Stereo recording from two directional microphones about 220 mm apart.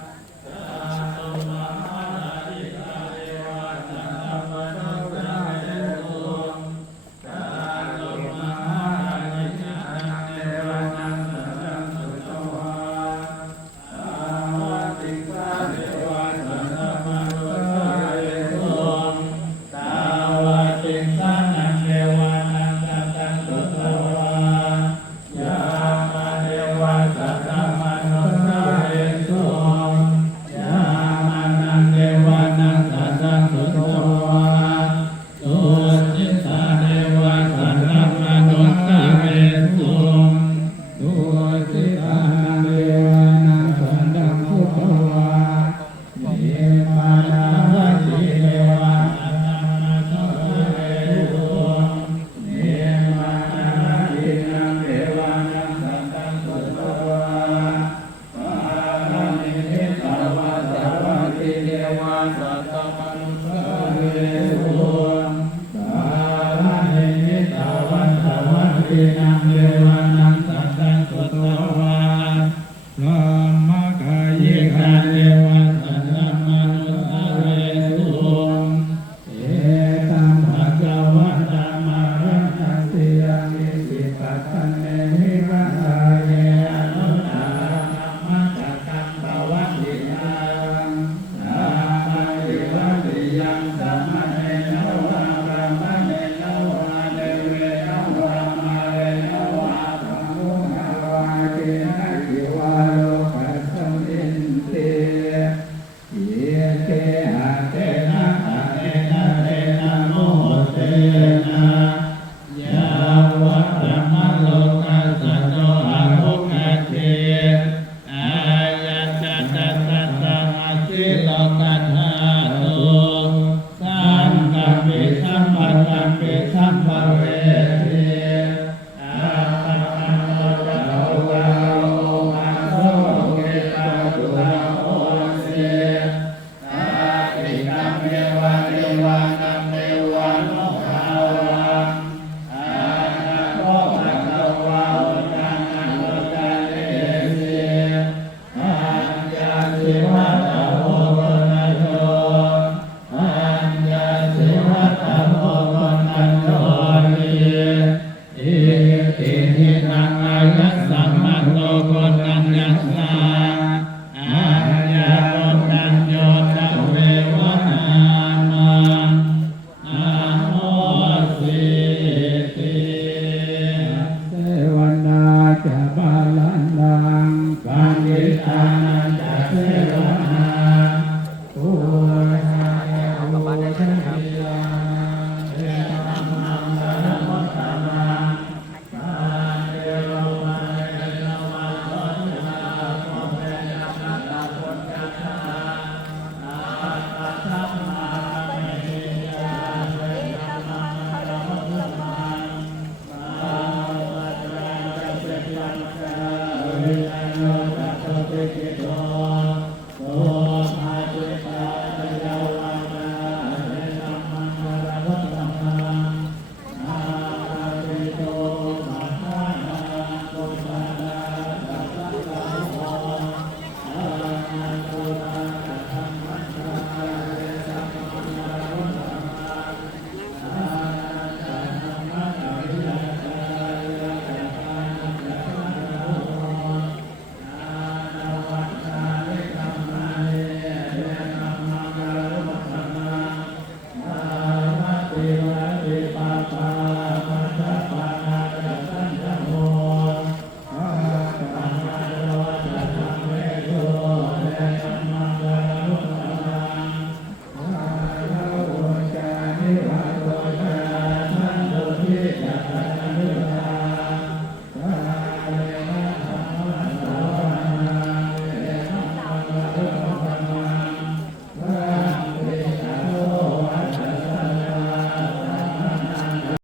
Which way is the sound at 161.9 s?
Centre (ahead or behind).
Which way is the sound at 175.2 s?
35° right (ahead or behind).